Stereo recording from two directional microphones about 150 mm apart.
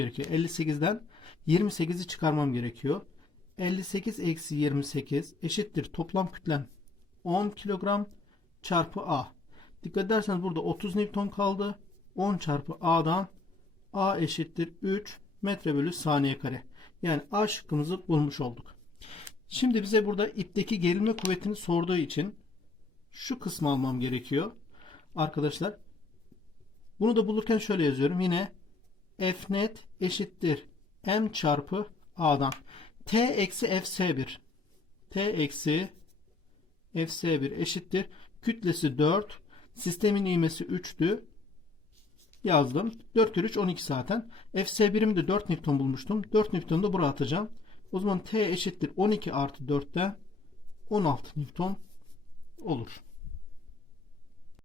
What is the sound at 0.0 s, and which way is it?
Speech, 30° left (ahead or behind).